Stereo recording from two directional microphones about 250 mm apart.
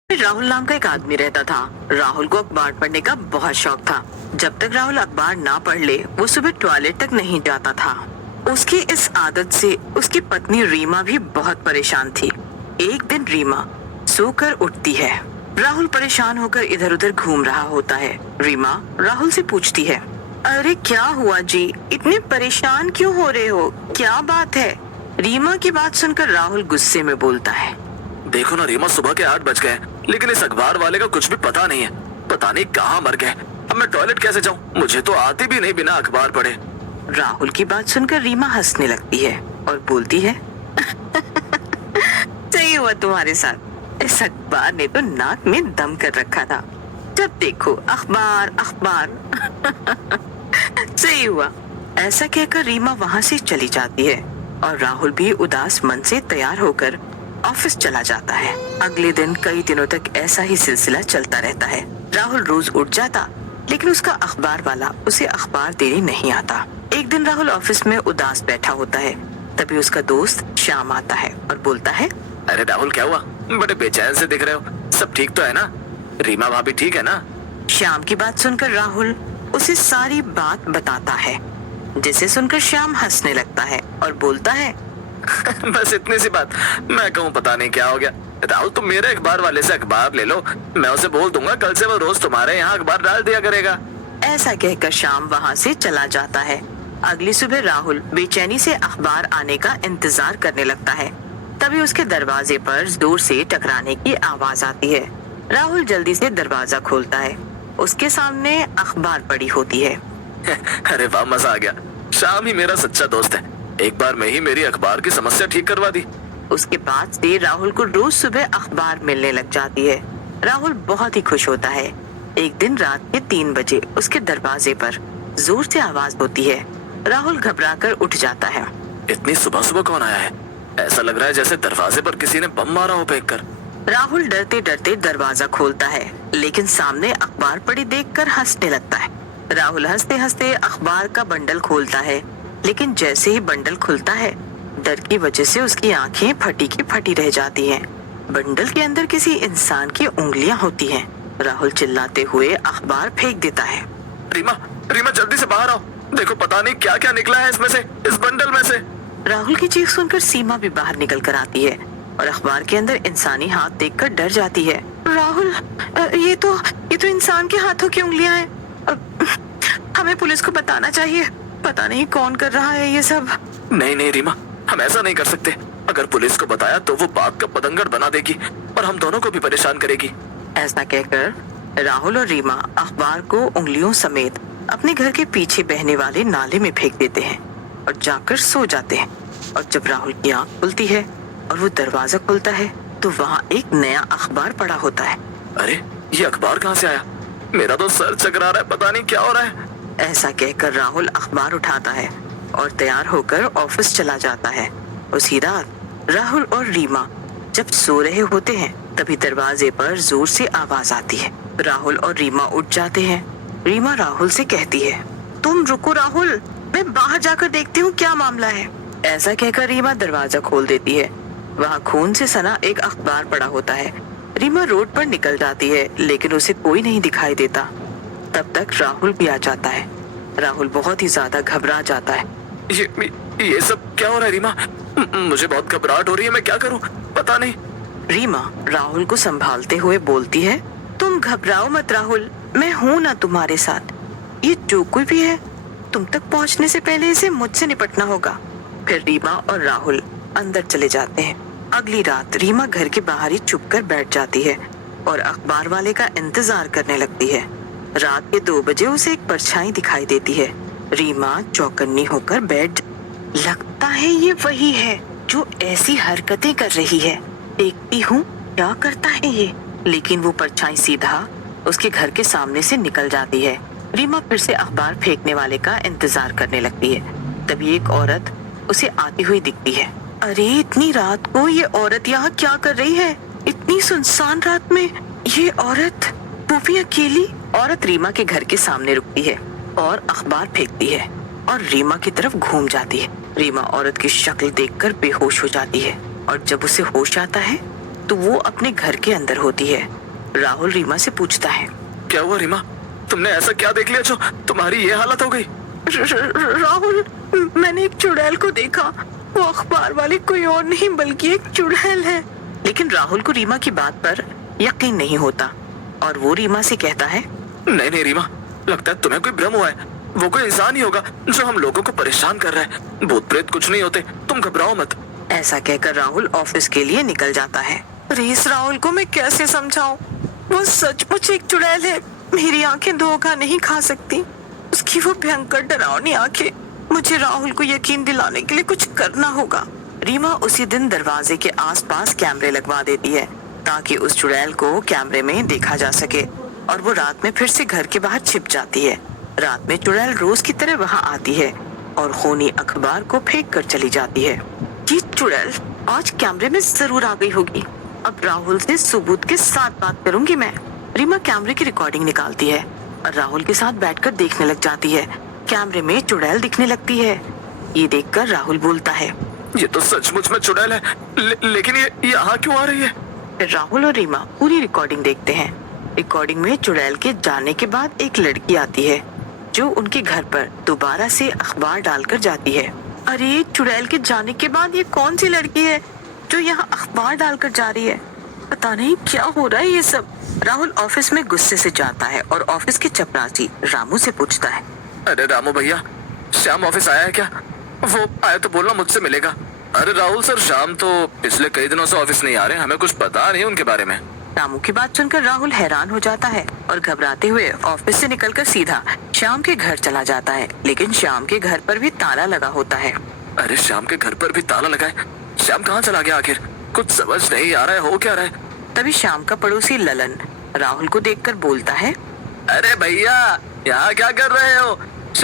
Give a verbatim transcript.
राहुल नाम का एक आदमी रहता था। राहुल को अखबार पढ़ने का बहुत शौक था। जब तक राहुल अखबार ना पढ़ ले वो सुबह टॉयलेट तक नहीं जाता था। उसकी इस आदत से उसकी पत्नी रीमा भी बहुत परेशान थी। एक दिन रीमा सोकर उठती है। राहुल परेशान होकर इधर उधर घूम रहा होता है। रीमा राहुल से पूछती है, अरे क्या हुआ जी, इतने परेशान क्यों हो रहे हो, क्या बात है? रीमा की बात सुनकर राहुल गुस्से में बोलता है, देखो ना रीमा, सुबह के आठ बज गए लेकिन इस अखबार वाले का कुछ भी पता नहीं है। पता नहीं कहाँ मर गए। अब मैं टॉयलेट कैसे जाऊँ? मुझे तो आती भी नहीं बिना अखबार पढ़े। राहुल की बात सुनकर रीमा हंसने लगती है और बोलती है, सही हुआ तुम्हारे साथ, इस अखबार ने तो नाक में दम कर रखा था। जब देखो अखबार अखबार। सही हुआ। ऐसा कहकर रीमा वहाँ से चली जाती है और राहुल भी उदास मन से तैयार होकर ऑफिस चला जाता है। अगले दिन कई दिनों तक ऐसा ही सिलसिला चलता रहता है। राहुल रोज उठ जाता लेकिन उसका अखबार वाला उसे अखबार देने नहीं आता। एक दिन राहुल ऑफिस में उदास बैठा होता है, तभी उसका दोस्त श्याम आता है और बोलता है, अरे राहुल क्या हुआ, बड़े बेचैन से दिख रहे हो, सब ठीक तो है ना? रीमा भाभी ठीक है ना? श्याम की बात सुनकर राहुल उसे सारी बात बताता है, जिसे सुनकर श्याम हंसने लगता है और बोलता है, बस इतनी सी बात, मैं कहूँ पता नहीं क्या हो गया। राहुल तुम मेरे अखबार वाले से अखबार ले लो, मैं उसे बोल दूंगा कल से वो रोज तुम्हारे यहाँ अखबार डाल दिया करेगा। ऐसा कहकर श्याम वहाँ से चला जाता है। अगली सुबह राहुल बेचैनी से अखबार आने का इंतजार करने लगता है। तभी उसके दरवाजे पर जोर से टकराने की आवाज आती है। राहुल जल्दी से दरवाजा खोलता है। उसके सामने अखबार पड़ी होती है। अरे वाह, मजा आ गया, श्याम ही मेरा सच्चा दोस्त है, एक बार में ही मेरी अखबार की समस्या ठीक करवा दी। उसके बाद से राहुल को रोज सुबह अखबार मिलने लग जाती है। राहुल बहुत ही खुश होता है। एक दिन रात के तीन बजे उसके दरवाजे पर जोर से आवाज होती है। राहुल घबराकर उठ जाता है। इतनी सुबह सुबह कौन आया है? ऐसा लग रहा है जैसे दरवाजे पर किसी ने बम मारा हो फेंक कर। राहुल डरते डरते दरवाजा खोलता है, लेकिन सामने अखबार पड़ी देखकर हंसने लगता है। राहुल हंसते हंसते अखबार का बंडल खोलता है, लेकिन जैसे ही बंडल खुलता है डर की वजह से उसकी आंखें फटी की फटी रह जाती हैं। बंडल के अंदर किसी इंसान की उंगलियां होती हैं। राहुल चिल्लाते हुए अखबार फेंक देता है। रीमा, रीमा जल्दी से बाहर आओ, देखो पता नहीं क्या क्या निकला है इसमें से, इस बंडल में से। राहुल की चीख सुनकर सीमा भी बाहर निकल कर आती है और अखबार के अंदर इंसानी हाथ देखकर डर जाती है। राहुल, ये तो ये तो इंसान के हाथों की उंगलियां हैं। हमें पुलिस को बताना चाहिए, पता नहीं कौन कर रहा है ये सब। नहीं नहीं रीमा, हम ऐसा नहीं कर सकते। अगर पुलिस को बताया तो वो बात का पतंगड़ बना देगी और हम दोनों को भी परेशान करेगी। ऐसा कहकर राहुल और रीमा अखबार को उंगलियों समेत अपने घर के पीछे बहने वाले नाले में फेंक देते हैं और जाकर सो जाते हैं। और जब राहुल की आंख खुलती है और वो दरवाजा खुलता है तो वहाँ एक नया अखबार पड़ा होता है। अरे ये अखबार कहाँ से आया? मेरा तो सर चकरा रहा है, पता नहीं क्या हो रहा है। ऐसा कहकर राहुल अखबार उठाता है और तैयार होकर ऑफिस चला जाता है। उसी रात राहुल और रीमा जब सो रहे होते हैं तभी दरवाजे पर जोर से आवाज आती है। राहुल और रीमा उठ जाते हैं। रीमा राहुल से कहती है, तुम रुको राहुल, मैं बाहर जाकर देखती हूँ क्या मामला है। ऐसा कहकर रीमा दरवाजा खोल देती है। वहाँ खून से सना एक अखबार पड़ा होता है। रीमा रोड पर निकल जाती है, लेकिन उसे कोई नहीं दिखाई देता। तब तक राहुल भी आ जाता है। राहुल बहुत ही ज्यादा घबरा जाता है। ये ये सब क्या हो रहा है रीमा? मुझे बहुत घबराहट हो रही है, मैं क्या करूं पता नहीं। रीमा राहुल को संभालते हुए बोलती है, तुम घबराओ मत राहुल, मैं हूँ ना तुम्हारे साथ। ये जो कोई भी है तुम तक पहुँचने से पहले इसे मुझसे निपटना होगा। फिर रीमा और राहुल अंदर चले जाते हैं। अगली रात रीमा घर के बाहर ही छुप कर बैठ जाती है और अखबार वाले का इंतजार करने लगती है। रात के दो बजे उसे एक परछाई दिखाई देती है। रीमा चौकन्नी होकर बैठ, लगता है ये वही है जो ऐसी हरकतें कर रही है। देखती हूँ क्या करता है ये। लेकिन वो परछाई सीधा उसके घर के सामने से निकल जाती है। रीमा फिर से अखबार फेंकने वाले का इंतजार करने लगती है। तभी एक औरत उसे आती हुई दिखती है। अरे इतनी रात को ये औरत यहाँ क्या कर रही है? इतनी सुनसान रात में ये औरत, वो भी अकेली। औरत रीमा के घर के सामने रुकती है और अखबार फेंकती है और रीमा की तरफ घूम जाती है। रीमा औरत की शक्ल देखकर बेहोश हो जाती है और जब उसे होश आता है तो वो अपने घर के अंदर होती है। राहुल रीमा से पूछता है, क्या हुआ रीमा? तुमने ऐसा क्या देख लिया जो तुम्हारी ये हालत हो गई? राहुल, मैंने एक चुड़ैल को देखा। वो अखबार वाले कोई और नहीं बल्कि एक चुड़ैल है। लेकिन राहुल को रीमा की बात पर यकीन नहीं होता और वो रीमा से कहता है, नहीं नहीं रीमा, लगता है तुम्हें कोई भ्रम हुआ है। वो कोई इंसान ही होगा जो हम लोगों को परेशान कर रहा है। भूत प्रेत कुछ नहीं होते, तुम घबराओ मत। ऐसा कहकर राहुल ऑफिस के लिए निकल जाता है। इस राहुल को मैं कैसे समझाऊं? वो सचमुच एक चुड़ैल है। मेरी आंखें धोखा नहीं खा सकती। उसकी वो भयंकर डरावनी आंखें। मुझे राहुल को यकीन दिलाने के लिए कुछ करना होगा। रीमा उसी दिन दरवाजे के आसपास कैमरे लगवा देती है ताकि उस चुड़ैल को कैमरे में देखा जा सके और वो रात में फिर से घर के बाहर छिप जाती है। रात में चुड़ैल रोज की तरह वहाँ आती है और खूनी अखबार को फेंक कर चली जाती है। ये चुड़ैल आज कैमरे में जरूर आ गई होगी। अब राहुल से सबूत के साथ बात करूंगी मैं। रीमा कैमरे की रिकॉर्डिंग निकालती है और राहुल के साथ बैठकर देखने लग जाती है। कैमरे में चुड़ैल दिखने लगती है। ये देखकर राहुल बोलता है, ये तो सचमुच में चुड़ैल है, ले, लेकिन ये यहाँ क्यों आ रही है? फिर राहुल और रीमा पूरी रिकॉर्डिंग देखते हैं। रिकॉर्डिंग में चुड़ैल के जाने के बाद एक लड़की आती है जो उनके घर पर दोबारा से अखबार डालकर जाती है। अरे चुड़ैल के जाने के बाद ये कौन सी लड़की है जो यहाँ अखबार डालकर जा रही है? पता नहीं क्या हो रहा है ये सब। राहुल ऑफिस में गुस्से से जाता है और ऑफिस के चपरासी रामू से पूछता है, अरे रामू भैया, श्याम ऑफिस आया है क्या? वो आया तो बोलना, मुझसे मिलेगा। अरे राहुल सर, श्याम तो पिछले कई दिनों से ऑफिस नहीं आ रहे, हमें कुछ पता नहीं उनके बारे में। रामू की बात सुनकर राहुल हैरान हो जाता है और घबराते हुए ऑफिस से निकलकर सीधा श्याम के घर चला जाता है। लेकिन श्याम के घर पर भी ताला लगा होता है। अरे श्याम के घर पर भी ताला लगा है? श्याम कहाँ चला गया आखिर? कुछ समझ नहीं आ रहा है, हो क्या रहा है? तभी श्याम का पड़ोसी ललन राहुल को देखकर बोलता है, अरे भैया, यहाँ क्या कर रहे हो?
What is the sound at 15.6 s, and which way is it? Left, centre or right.
Speech, left.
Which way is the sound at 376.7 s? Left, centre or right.
Left.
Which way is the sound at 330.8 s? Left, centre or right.
Left.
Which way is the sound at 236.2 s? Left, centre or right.
Left.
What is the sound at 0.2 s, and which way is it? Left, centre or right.
Speech, left.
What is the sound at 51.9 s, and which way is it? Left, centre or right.
Speech, left.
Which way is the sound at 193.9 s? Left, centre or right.
Left.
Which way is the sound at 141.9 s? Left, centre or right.
Left.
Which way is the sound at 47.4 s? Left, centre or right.
Left.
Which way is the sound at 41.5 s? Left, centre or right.
Left.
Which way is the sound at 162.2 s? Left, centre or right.
Left.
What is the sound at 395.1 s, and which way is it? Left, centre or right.
Speech, left.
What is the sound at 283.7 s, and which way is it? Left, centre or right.
Speech, left.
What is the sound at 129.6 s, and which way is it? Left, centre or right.
Speech, left.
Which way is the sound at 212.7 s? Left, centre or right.
Left.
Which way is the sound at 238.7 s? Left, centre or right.
Left.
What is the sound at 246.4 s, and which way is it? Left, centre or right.
Speech, left.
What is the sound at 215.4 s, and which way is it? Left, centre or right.
Speech, left.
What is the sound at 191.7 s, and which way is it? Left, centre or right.
Speech, left.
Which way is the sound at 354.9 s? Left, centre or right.
Left.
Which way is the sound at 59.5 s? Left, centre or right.
Left.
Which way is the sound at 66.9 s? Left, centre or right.
Left.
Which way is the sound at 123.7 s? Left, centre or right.
Left.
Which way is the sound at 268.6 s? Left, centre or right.
Left.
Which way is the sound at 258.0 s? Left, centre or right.
Left.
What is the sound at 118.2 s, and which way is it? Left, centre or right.
Speech, left.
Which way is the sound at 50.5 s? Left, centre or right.
Left.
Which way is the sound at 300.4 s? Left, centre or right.
Left.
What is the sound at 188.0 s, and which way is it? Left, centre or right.
Speech, left.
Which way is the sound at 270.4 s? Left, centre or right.
Left.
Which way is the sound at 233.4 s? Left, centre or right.
Left.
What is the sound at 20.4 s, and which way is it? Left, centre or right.
Speech, left.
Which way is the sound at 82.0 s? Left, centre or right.
Left.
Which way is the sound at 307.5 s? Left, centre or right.
Left.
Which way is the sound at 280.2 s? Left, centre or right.
Left.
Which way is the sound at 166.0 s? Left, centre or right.
Left.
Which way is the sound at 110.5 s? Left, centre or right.
Left.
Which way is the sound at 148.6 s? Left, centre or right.
Left.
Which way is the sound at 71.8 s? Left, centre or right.
Left.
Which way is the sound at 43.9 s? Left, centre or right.
Left.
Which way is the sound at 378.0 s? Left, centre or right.
Left.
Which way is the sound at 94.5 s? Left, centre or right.
Left.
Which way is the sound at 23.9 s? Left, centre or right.
Left.